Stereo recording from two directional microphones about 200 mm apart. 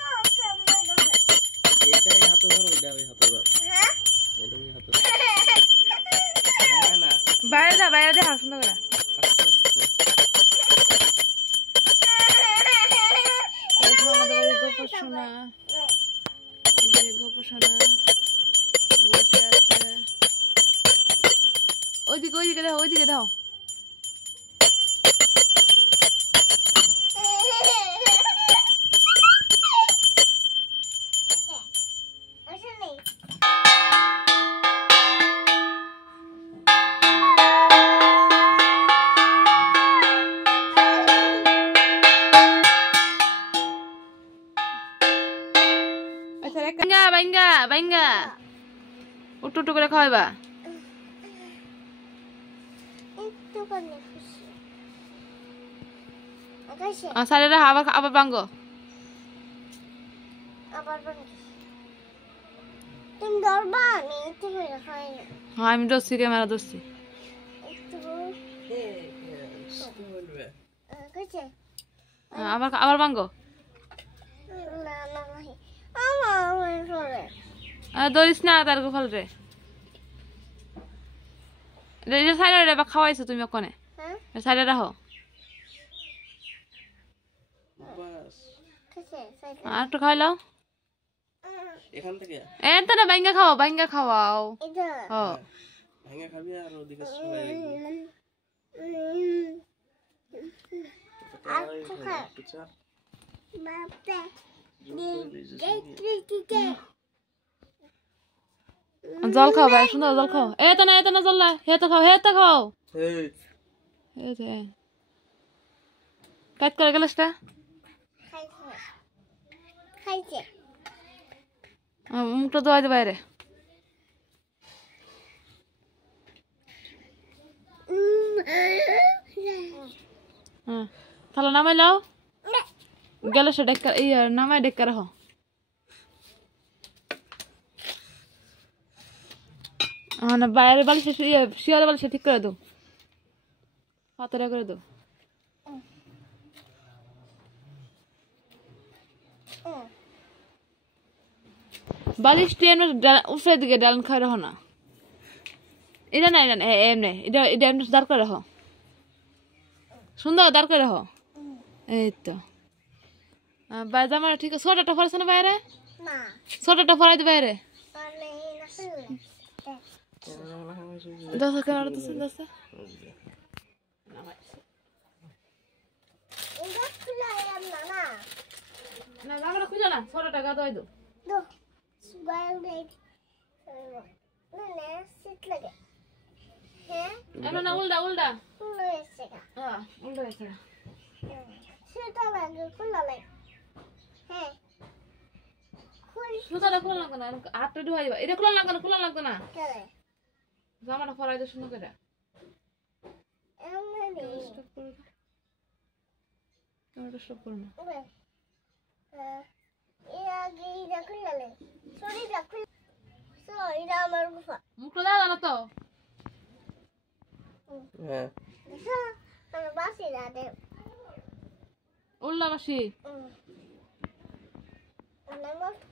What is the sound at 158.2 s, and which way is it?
Speech, 35° right (ahead or behind).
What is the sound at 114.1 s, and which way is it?
Speech, 25° right (ahead or behind).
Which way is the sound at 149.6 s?
10° right (ahead or behind).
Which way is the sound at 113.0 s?
10° left (ahead or behind).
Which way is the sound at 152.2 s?
35° right (ahead or behind).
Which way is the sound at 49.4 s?
10° right (ahead or behind).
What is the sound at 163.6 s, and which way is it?
Speech, 20° right (ahead or behind).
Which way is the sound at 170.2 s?
5° left (ahead or behind).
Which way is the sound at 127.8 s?
60° right (ahead or behind).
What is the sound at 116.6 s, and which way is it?
Speech, 25° right (ahead or behind).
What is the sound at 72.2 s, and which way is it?
Speech, 5° right (ahead or behind).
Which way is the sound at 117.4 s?
50° right (ahead or behind).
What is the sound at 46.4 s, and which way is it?
A woman's voice, 15° right (ahead or behind).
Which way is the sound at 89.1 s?
5° right (ahead or behind).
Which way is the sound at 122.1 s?
10° right (ahead or behind).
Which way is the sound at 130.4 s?
25° right (ahead or behind).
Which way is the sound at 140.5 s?
30° right (ahead or behind).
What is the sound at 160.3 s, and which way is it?
Speech, 35° right (ahead or behind).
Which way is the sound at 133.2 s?
25° right (ahead or behind).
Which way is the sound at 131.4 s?
25° right (ahead or behind).